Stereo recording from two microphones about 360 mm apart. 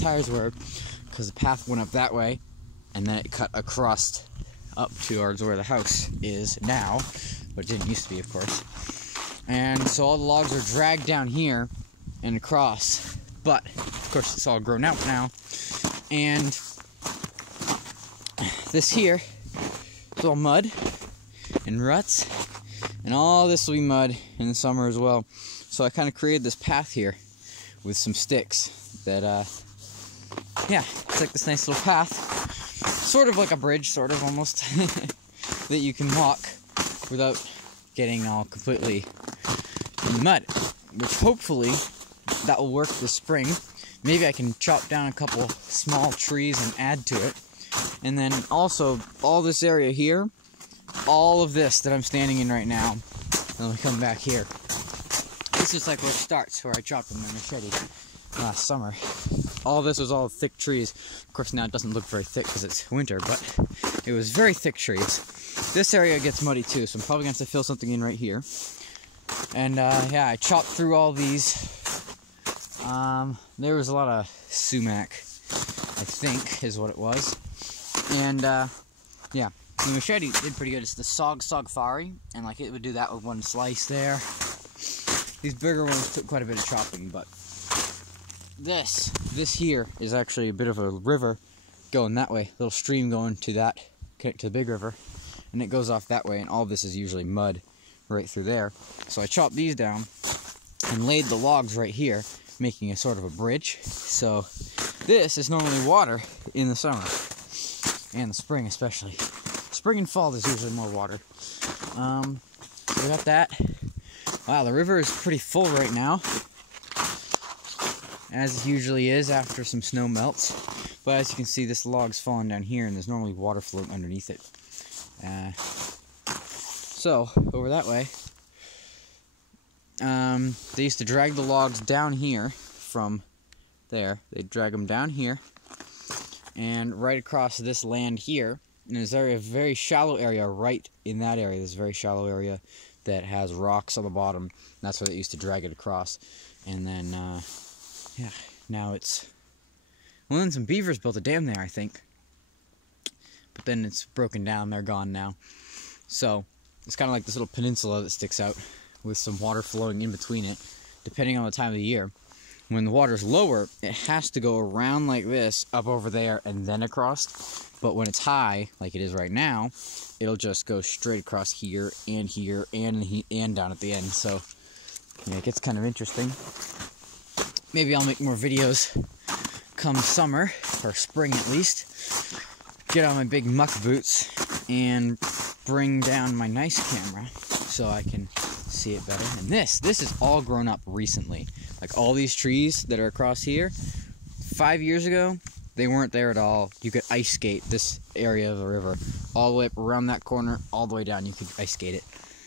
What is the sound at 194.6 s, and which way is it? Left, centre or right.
Speech, left.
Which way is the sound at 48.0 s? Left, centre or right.
Centre.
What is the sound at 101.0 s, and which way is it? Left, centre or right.
Speech, centre.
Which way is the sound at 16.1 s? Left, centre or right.
Centre.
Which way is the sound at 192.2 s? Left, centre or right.
Centre.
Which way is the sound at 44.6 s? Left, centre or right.
Left.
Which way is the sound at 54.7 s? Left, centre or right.
Centre.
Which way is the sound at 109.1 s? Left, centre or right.
Centre.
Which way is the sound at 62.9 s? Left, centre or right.
Left.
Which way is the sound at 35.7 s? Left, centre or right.
Centre.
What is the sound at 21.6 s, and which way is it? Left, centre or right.
Speech, left.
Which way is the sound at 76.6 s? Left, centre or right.
Left.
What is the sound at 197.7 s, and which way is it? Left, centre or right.
Speech, centre.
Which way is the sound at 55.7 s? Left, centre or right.
Centre.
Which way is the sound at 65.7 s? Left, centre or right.
Left.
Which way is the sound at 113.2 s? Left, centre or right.
Left.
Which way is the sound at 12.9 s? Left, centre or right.
Left.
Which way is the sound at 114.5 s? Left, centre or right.
Left.